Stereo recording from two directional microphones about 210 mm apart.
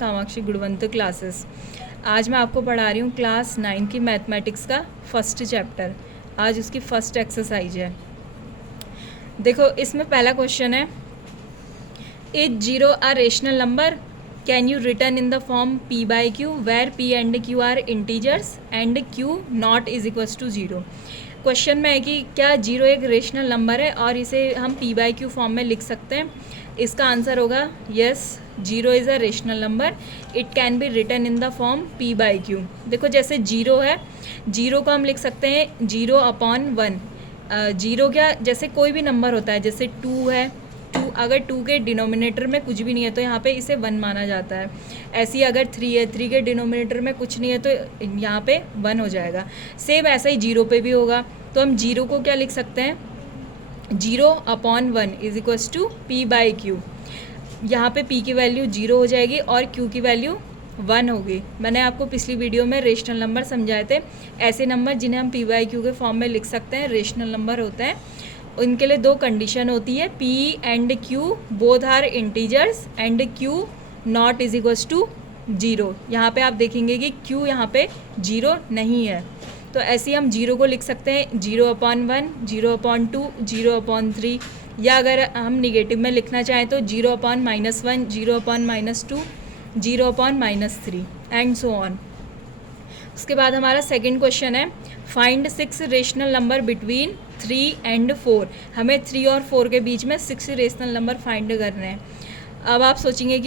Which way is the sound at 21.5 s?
45° right (ahead or behind).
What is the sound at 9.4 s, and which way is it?
Speech, 45° right (ahead or behind).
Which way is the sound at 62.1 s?
45° right (ahead or behind).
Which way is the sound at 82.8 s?
45° right (ahead or behind).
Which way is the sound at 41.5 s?
45° right (ahead or behind).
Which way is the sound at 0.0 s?
45° right (ahead or behind).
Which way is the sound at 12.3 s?
50° right (ahead or behind).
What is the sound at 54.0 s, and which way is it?
A woman's voice, 45° right (ahead or behind).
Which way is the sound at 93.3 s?
45° right (ahead or behind).